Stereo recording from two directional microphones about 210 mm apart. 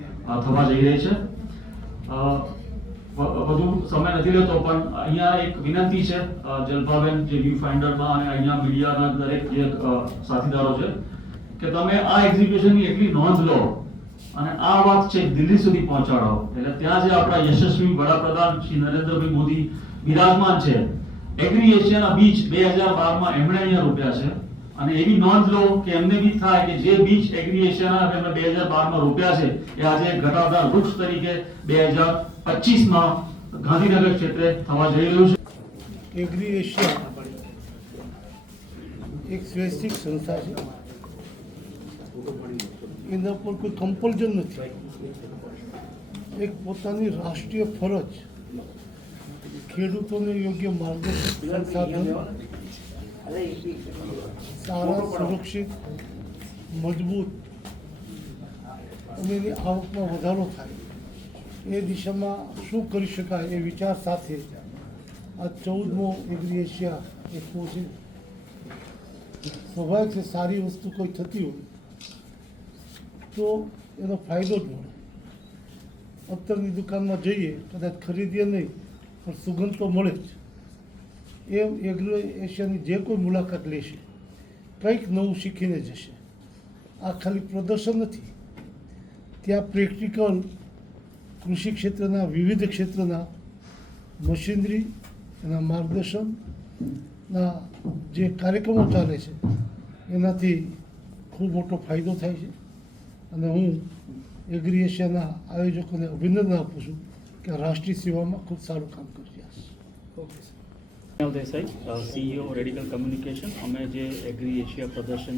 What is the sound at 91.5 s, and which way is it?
A man's voice, centre (ahead or behind).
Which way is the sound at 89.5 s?
Centre (ahead or behind).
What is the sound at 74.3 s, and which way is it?
A man's voice, 5° right (ahead or behind).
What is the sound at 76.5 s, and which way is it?
A man's voice, centre (ahead or behind).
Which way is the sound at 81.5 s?
5° right (ahead or behind).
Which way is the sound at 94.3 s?
Centre (ahead or behind).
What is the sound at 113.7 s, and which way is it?
A man's voice, centre (ahead or behind).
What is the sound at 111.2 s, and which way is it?
A man's voice, centre (ahead or behind).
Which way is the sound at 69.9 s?
20° right (ahead or behind).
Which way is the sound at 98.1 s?
Centre (ahead or behind).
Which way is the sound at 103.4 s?
5° left (ahead or behind).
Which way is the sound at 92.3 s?
Centre (ahead or behind).